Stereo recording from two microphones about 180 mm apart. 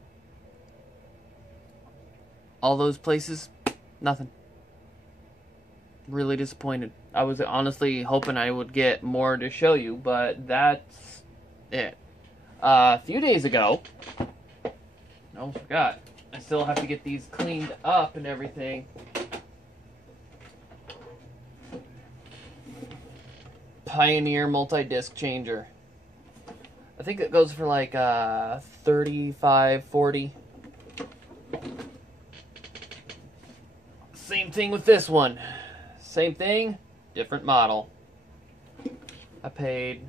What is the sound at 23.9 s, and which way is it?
Speech, 15° right (ahead or behind).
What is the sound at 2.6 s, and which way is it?
Speech, 5° left (ahead or behind).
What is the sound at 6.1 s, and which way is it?
Speech, 5° left (ahead or behind).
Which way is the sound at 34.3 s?
5° right (ahead or behind).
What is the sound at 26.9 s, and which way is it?
Speech, 10° right (ahead or behind).